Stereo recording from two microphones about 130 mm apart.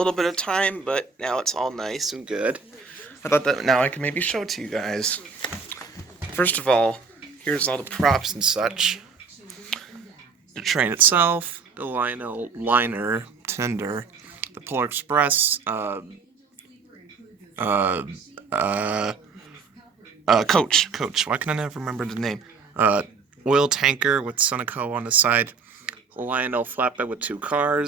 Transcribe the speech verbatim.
little bit of time, but now it's all nice and good. I thought that now I could maybe show it to you guys. First of all, here's all the props and such. The train itself, the Lionel liner tender, the Polar Express, uh, uh, uh, uh, coach, coach. Why can I never remember the name? Uh, oil tanker with Sunoco on the side, Lionel flatbed with two cars.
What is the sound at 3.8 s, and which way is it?
Speech, 10° left (ahead or behind).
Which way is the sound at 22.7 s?
10° right (ahead or behind).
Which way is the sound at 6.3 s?
15° left (ahead or behind).